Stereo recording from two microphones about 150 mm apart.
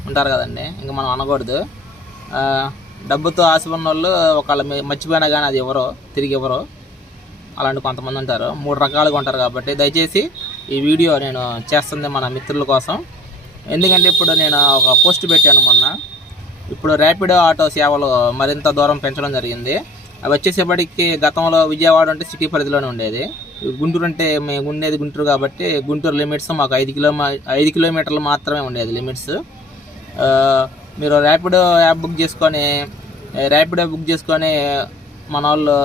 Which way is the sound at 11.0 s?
20° left (ahead or behind).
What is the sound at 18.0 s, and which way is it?
A man's voice, 20° left (ahead or behind).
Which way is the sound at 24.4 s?
15° left (ahead or behind).